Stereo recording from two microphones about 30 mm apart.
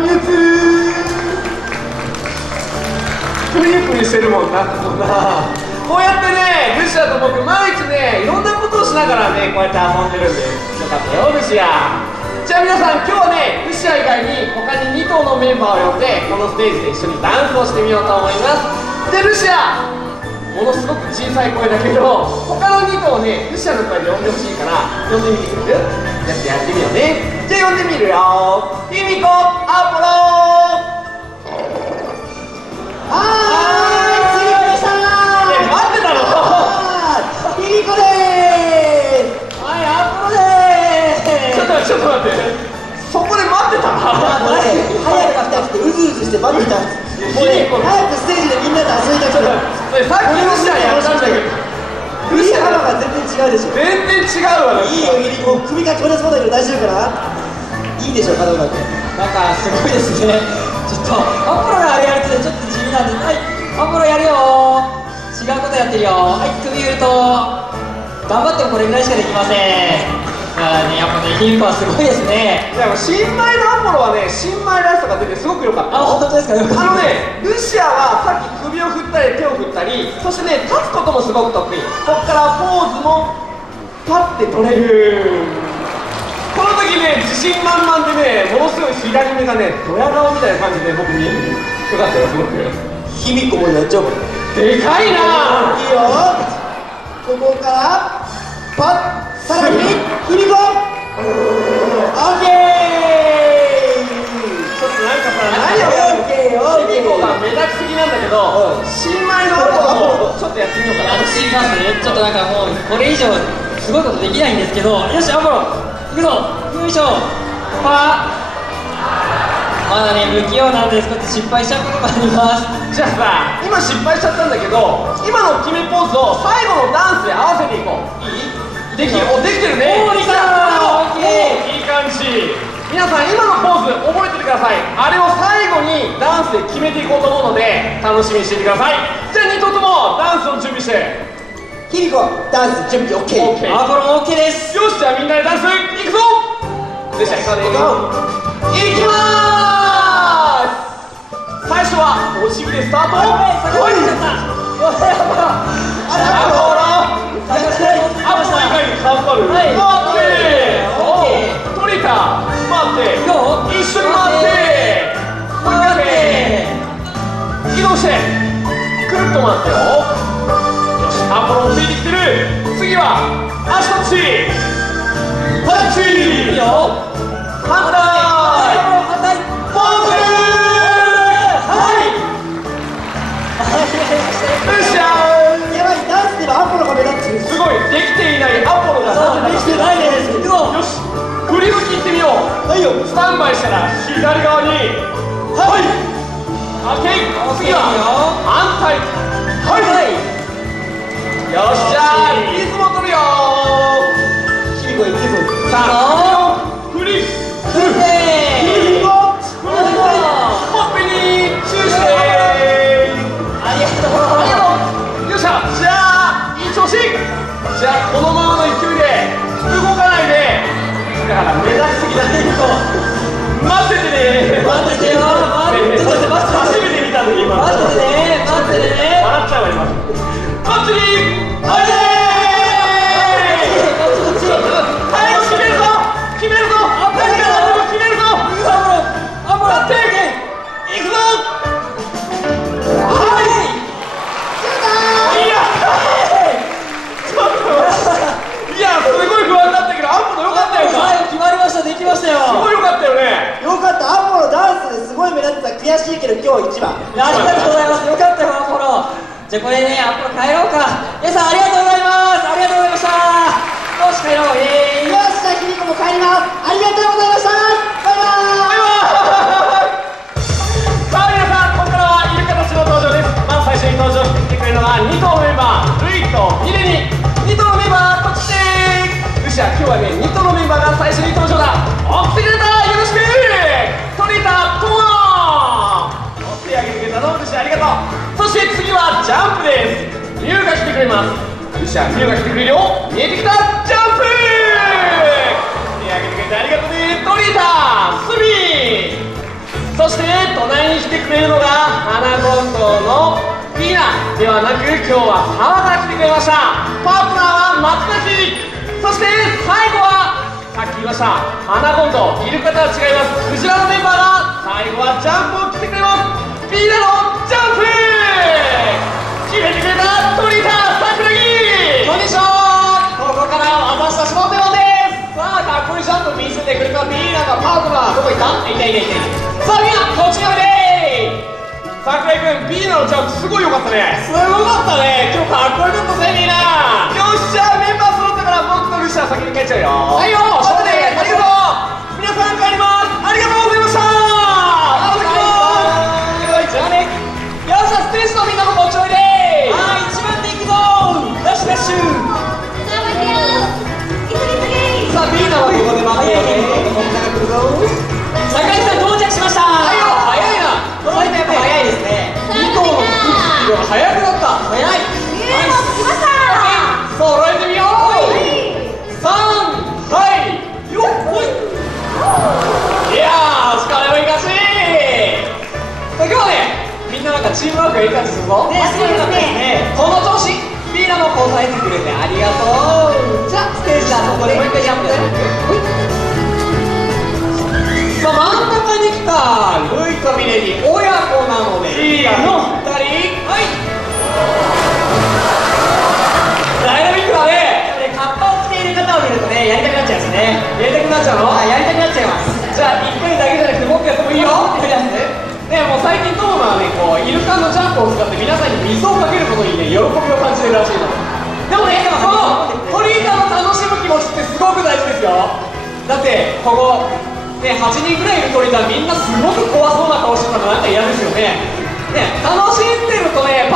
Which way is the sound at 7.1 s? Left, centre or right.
Centre.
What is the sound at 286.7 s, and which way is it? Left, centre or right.
Music, centre.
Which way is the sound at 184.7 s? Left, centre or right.
Centre.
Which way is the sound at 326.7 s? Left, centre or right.
Left.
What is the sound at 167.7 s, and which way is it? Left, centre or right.
Music, centre.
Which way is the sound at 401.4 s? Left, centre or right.
Left.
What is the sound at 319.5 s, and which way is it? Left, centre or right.
Music, centre.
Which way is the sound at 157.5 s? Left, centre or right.
Centre.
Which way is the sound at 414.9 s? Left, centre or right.
Centre.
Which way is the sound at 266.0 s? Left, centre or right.
Centre.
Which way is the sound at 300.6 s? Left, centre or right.
Centre.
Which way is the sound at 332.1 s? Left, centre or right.
Centre.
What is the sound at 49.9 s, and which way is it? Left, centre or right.
A man's voice, centre.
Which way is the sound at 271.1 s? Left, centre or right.
Centre.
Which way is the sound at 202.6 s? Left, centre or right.
Centre.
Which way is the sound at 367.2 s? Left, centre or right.
Left.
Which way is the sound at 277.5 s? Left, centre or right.
Centre.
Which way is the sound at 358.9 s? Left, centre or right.
Centre.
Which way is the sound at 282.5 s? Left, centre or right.
Centre.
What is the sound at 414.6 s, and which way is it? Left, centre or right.
Speech, left.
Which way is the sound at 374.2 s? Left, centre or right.
Left.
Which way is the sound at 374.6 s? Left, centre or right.
Centre.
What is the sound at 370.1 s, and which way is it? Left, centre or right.
Basketball bounce, left.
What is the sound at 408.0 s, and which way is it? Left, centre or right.
Speech, left.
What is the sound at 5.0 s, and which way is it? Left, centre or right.
A man's voice, centre.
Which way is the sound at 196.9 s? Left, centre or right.
Centre.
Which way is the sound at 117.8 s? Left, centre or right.
Centre.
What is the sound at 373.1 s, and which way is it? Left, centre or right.
Music, centre.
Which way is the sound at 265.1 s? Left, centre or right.
Centre.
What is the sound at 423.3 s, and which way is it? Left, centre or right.
A man's voice, centre.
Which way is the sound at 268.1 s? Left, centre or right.
Centre.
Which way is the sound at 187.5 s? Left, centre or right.
Centre.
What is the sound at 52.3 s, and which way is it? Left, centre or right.
A man's voice, centre.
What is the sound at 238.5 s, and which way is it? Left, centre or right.
Music, centre.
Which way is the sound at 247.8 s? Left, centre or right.
Centre.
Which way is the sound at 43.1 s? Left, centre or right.
Centre.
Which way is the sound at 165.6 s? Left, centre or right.
Centre.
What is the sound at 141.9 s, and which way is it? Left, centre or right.
Speech, centre.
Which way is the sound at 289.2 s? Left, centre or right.
Centre.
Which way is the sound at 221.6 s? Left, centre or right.
Centre.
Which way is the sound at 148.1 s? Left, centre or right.
Centre.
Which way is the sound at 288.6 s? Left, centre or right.
Centre.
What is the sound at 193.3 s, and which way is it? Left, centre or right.
Speech, centre.